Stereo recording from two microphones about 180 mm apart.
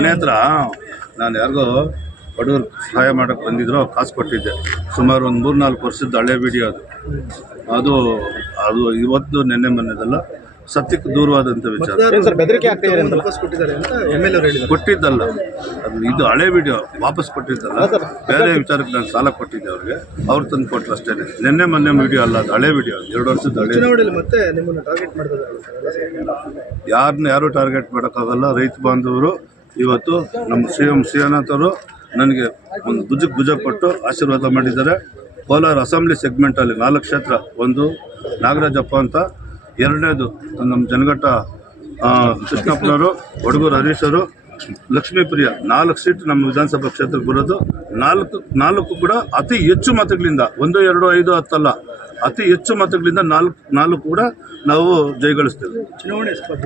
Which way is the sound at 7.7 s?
20° right (ahead or behind).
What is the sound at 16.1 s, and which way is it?
A man's voice, 20° right (ahead or behind).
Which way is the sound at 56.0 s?
65° right (ahead or behind).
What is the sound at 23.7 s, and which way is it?
A man's voice, 90° right.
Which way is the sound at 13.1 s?
90° right.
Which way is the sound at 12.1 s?
40° left (ahead or behind).